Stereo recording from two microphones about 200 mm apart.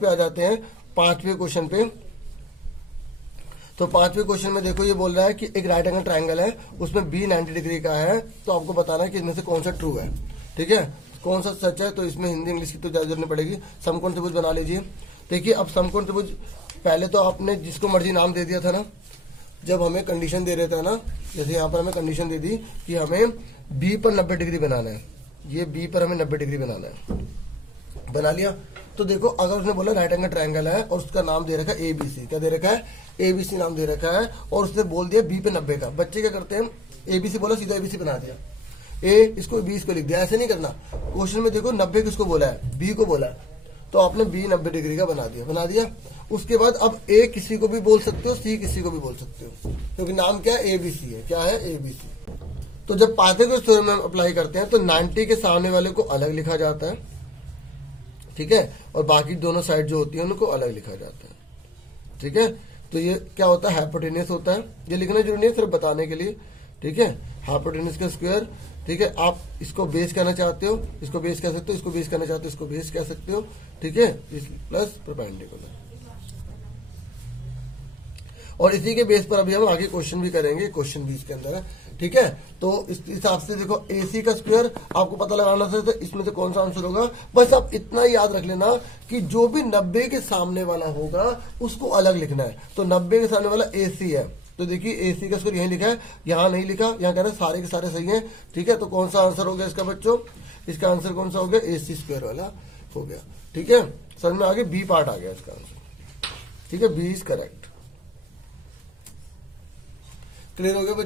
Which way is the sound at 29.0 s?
40° left (ahead or behind).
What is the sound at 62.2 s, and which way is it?
A man's voice, 45° left (ahead or behind).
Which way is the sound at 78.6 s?
45° left (ahead or behind).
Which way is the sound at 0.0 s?
40° left (ahead or behind).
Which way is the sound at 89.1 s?
35° left (ahead or behind).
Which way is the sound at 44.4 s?
35° left (ahead or behind).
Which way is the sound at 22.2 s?
35° left (ahead or behind).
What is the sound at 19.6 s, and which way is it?
A man's voice, 35° left (ahead or behind).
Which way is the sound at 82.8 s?
40° left (ahead or behind).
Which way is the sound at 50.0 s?
40° left (ahead or behind).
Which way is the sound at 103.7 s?
40° left (ahead or behind).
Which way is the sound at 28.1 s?
50° left (ahead or behind).